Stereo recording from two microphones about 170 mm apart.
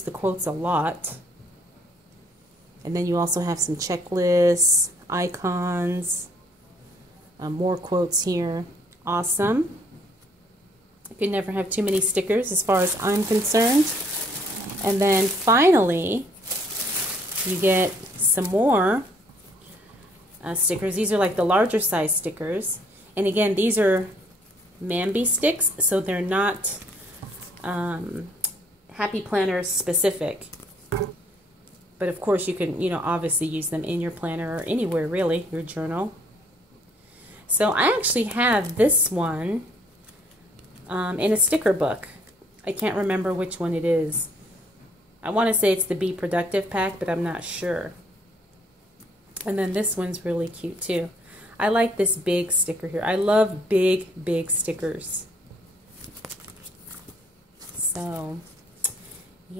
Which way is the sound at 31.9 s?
10° right (ahead or behind).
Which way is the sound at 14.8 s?
15° right (ahead or behind).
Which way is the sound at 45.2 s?
10° right (ahead or behind).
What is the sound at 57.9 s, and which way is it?
Speech, 10° right (ahead or behind).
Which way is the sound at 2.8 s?
20° right (ahead or behind).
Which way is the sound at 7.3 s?
20° right (ahead or behind).